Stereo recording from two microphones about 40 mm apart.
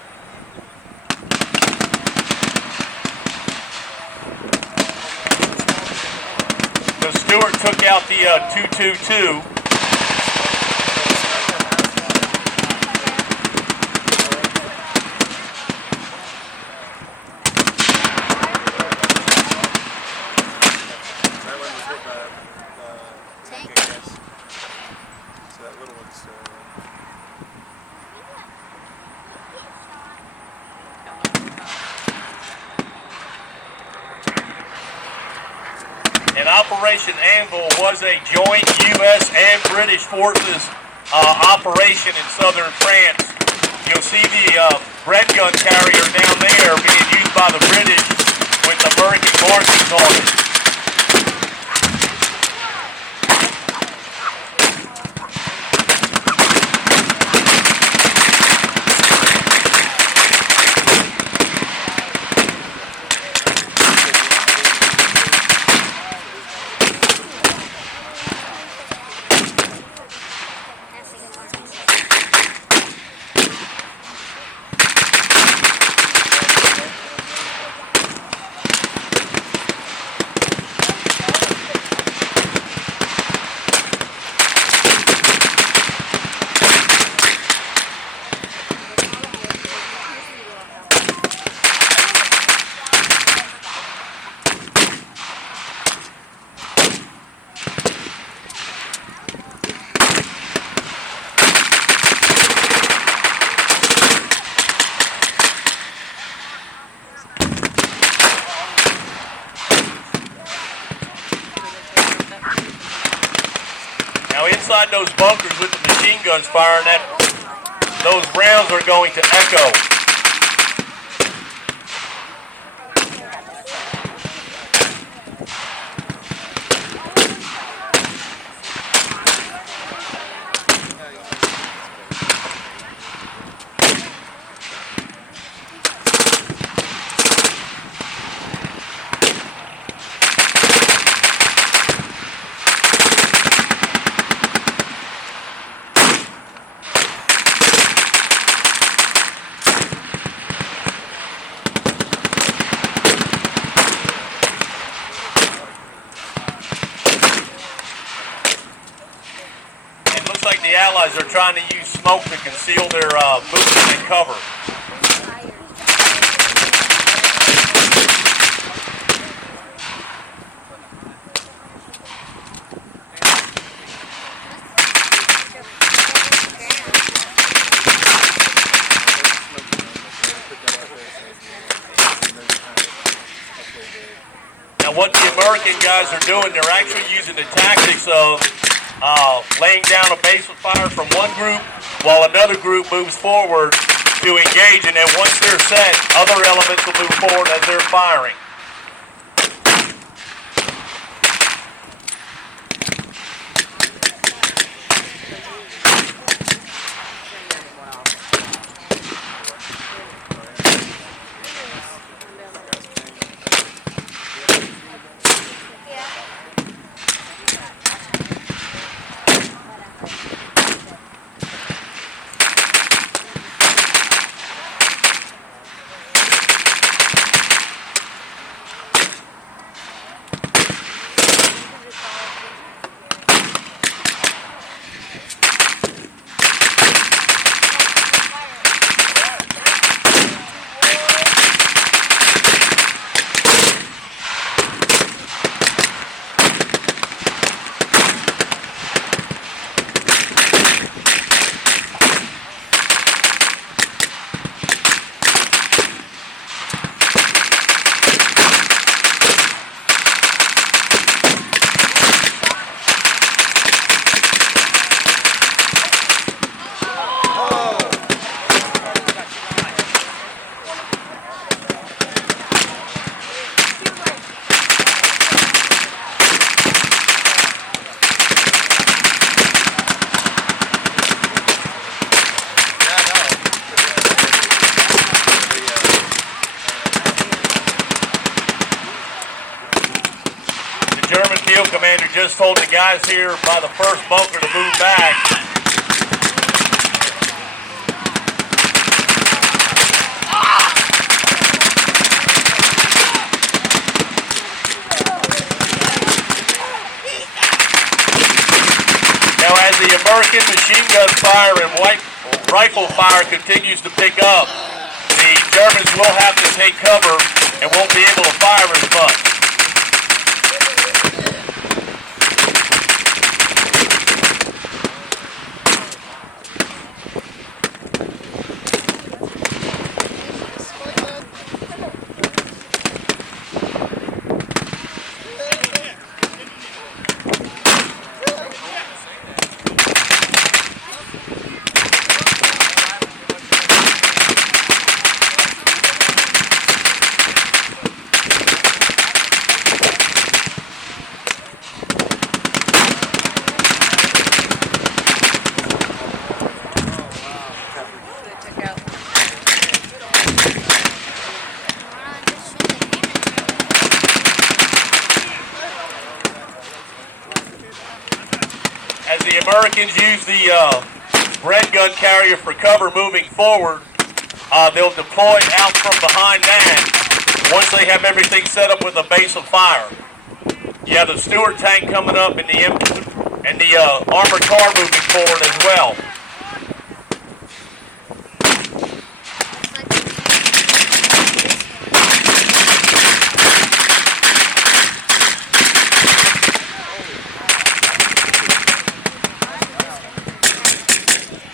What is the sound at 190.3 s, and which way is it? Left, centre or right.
Speech, left.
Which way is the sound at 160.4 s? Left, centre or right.
Left.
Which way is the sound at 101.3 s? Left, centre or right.
Right.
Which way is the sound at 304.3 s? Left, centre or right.
Left.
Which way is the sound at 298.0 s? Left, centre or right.
Centre.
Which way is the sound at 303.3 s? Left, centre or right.
Centre.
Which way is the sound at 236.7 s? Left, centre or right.
Right.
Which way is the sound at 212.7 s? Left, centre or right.
Right.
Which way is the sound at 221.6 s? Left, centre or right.
Right.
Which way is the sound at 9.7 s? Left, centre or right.
Centre.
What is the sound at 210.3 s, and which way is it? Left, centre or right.
Gunshot, right.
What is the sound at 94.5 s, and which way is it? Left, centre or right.
Gunshot, right.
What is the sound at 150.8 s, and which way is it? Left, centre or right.
Machine gun, right.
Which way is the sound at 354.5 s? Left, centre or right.
Centre.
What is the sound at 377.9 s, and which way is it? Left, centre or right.
Speech, left.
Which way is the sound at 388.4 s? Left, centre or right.
Centre.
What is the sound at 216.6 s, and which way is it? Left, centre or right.
Basketball bounce, right.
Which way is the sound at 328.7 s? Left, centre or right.
Centre.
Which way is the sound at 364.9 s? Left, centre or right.
Right.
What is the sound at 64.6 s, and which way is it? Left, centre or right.
Gunshot, right.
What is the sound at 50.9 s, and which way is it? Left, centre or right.
Firecracker, centre.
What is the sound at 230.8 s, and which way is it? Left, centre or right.
Machine gun, right.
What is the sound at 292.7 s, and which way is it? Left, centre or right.
Speech, left.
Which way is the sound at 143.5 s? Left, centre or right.
Right.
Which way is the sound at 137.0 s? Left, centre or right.
Centre.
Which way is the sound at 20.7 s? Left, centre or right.
Centre.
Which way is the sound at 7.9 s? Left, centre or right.
Left.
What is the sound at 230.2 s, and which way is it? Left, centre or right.
Machine gun, right.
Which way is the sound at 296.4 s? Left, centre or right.
Right.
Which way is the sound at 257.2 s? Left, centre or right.
Right.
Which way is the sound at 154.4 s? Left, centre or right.
Right.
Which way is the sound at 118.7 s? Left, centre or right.
Left.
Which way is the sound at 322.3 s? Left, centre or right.
Right.